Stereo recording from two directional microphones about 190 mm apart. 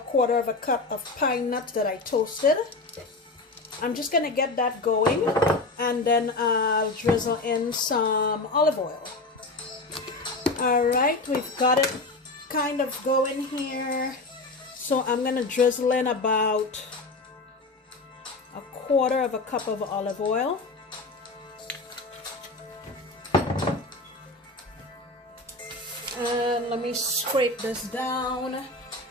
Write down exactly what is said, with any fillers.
quarter of a cup of pine nuts that I toasted. I'm just going to get that going, and then I'll drizzle in some olive oil. All right, we've got it kind of going here. So I'm going to drizzle in about a quarter of a cup of olive oil. And let me scrape this down.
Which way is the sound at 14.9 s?
50° left (ahead or behind).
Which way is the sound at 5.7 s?
50° left (ahead or behind).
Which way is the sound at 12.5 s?
50° left (ahead or behind).